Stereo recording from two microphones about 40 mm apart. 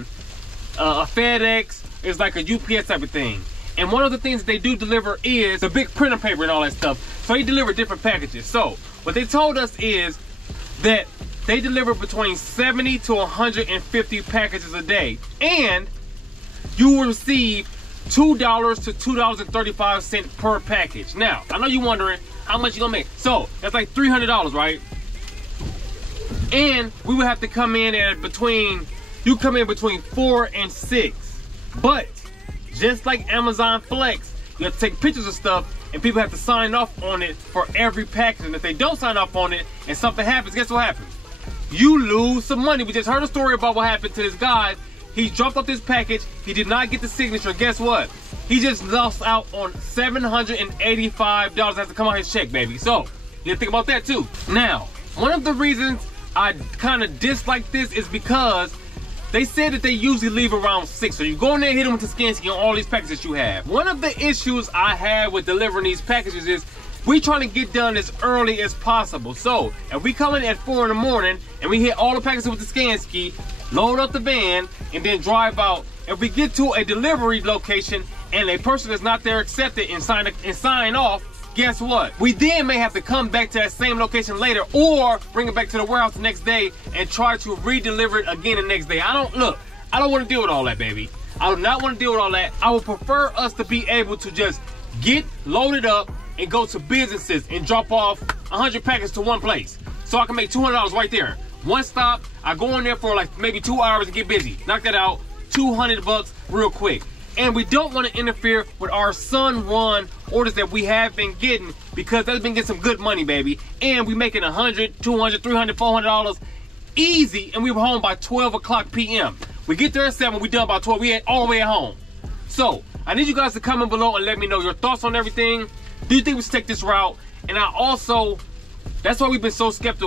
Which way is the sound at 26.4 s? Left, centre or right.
Right.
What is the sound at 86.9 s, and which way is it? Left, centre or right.
Speech, right.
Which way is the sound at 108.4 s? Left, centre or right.
Right.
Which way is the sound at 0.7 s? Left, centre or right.
Right.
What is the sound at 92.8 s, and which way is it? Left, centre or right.
Speech, centre.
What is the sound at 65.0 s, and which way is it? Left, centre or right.
A man's voice, right.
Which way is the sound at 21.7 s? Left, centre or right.
Right.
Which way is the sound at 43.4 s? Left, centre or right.
Right.